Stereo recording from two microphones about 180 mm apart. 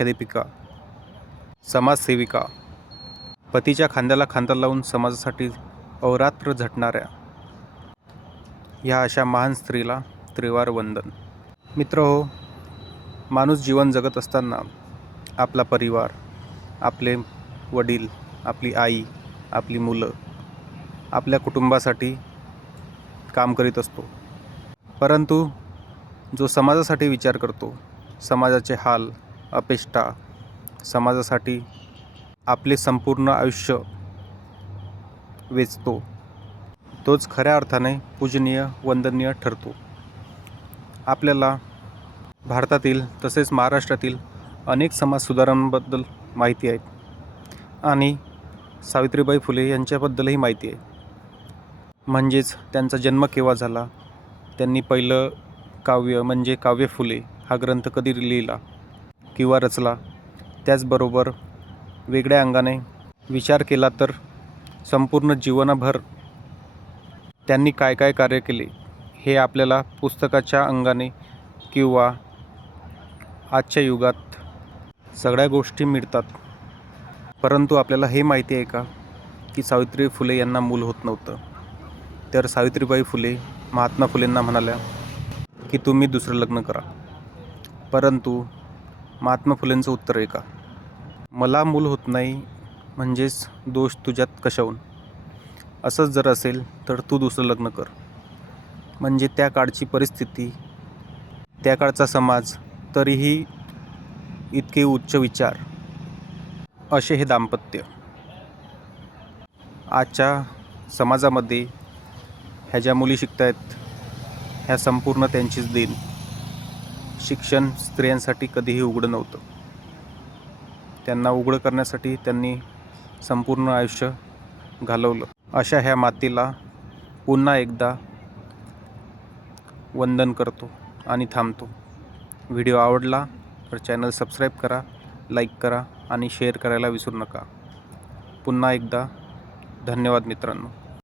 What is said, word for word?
प्राध्यापिका, समाजसेविका, पतीच्या खांद्याला खांदा लावून समाजासाठी अहोरात्र झटणाऱ्या ह्या अशा महान स्त्रीला त्रिवार वंदन. मित्रहो, माणूस जीवन जगत असताना आपला परिवार, आपले वडील, आपली आई, आपली मुलं, आपल्या कुटुंबासाठी काम करीत असतो. परंतु जो समाजासाठी विचार करतो, समाजाचे हाल अपेष्टा, समाजासाठी आपले संपूर्ण आयुष्य वेचतो, तोच खऱ्या अर्थाने पूजनीय वंदनीय ठरतो. आपल्याला भारतातील तसेच महाराष्ट्रातील अनेक समाजसुधारणांबद्दल माहिती आहेत आणि सावित्रीबाई फुले यांच्याबद्दलही माहिती आहे. म्हणजेच त्यांचा जन्म केव्हा झाला, त्यांनी पहिलं काव्य म्हणजे काव्य फुले हा ग्रंथ कधी लिहिला किंवा रचला, त्याचबरोबर वेगळ्या अंगाने विचार केला तर संपूर्ण जीवनभर त्यांनी काय काय कार्य केले हे आपल्याला पुस्तकाच्या अंगाने किंवा आजच्या युगात सगळ्या गोष्टी मिळतात. परंतु आपल्याला हे माहिती आहे का की सावित्रीबाई फुले यांना मूल होत नव्हतं. तर सावित्रीबाई फुले महात्मा फुलेंना म्हणाल्या की तुम्ही दुसरं लग्न करा. परंतु महात्मा फुलेंचं उत्तर आहे का, मला मूल होत नाही म्हणजेच दोष तुझ्यात कशाहून, असंच जर असेल तर तू दुसरं लग्न कर. म्हणजे त्या काळची परिस्थिती, त्या काळचा समाज, तरीही इतके उच्च विचार असे हे दाम्पत्य. आजच्या समाजामध्ये ह्या ज्या मुली शिकत आहेत ह्या संपूर्ण त्यांचीच देण. शिक्षण स्त्रियांसाठी कधीही उघडं नव्हतं. त्यांना उघडं करण्यासाठी त्यांनी संपूर्ण आयुष्य घालवलं. अशा ह्या मातेला पुन्हा एकदा वंदन करतो आणि थांबतो. व्हिडिओ आवडला तर चॅनल सबस्क्राईब करा, लाईक करा आणि शेअर करायला विसरू नका. पुन्हा एकदा धन्यवाद मित्रांनो.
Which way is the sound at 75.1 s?
10° right (ahead or behind).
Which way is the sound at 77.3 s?
15° right (ahead or behind).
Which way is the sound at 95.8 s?
15° right (ahead or behind).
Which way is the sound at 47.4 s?
15° right (ahead or behind).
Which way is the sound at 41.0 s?
15° right (ahead or behind).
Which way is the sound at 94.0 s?
15° right (ahead or behind).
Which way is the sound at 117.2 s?
15° right (ahead or behind).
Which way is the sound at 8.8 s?
15° right (ahead or behind).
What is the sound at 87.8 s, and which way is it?
Speech, 15° right (ahead or behind).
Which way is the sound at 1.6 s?
15° right (ahead or behind).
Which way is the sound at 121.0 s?
15° right (ahead or behind).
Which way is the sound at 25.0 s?
15° right (ahead or behind).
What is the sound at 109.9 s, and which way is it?
Speech, 15° right (ahead or behind).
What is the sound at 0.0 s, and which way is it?
Speech, 15° right (ahead or behind).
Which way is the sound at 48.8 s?
15° right (ahead or behind).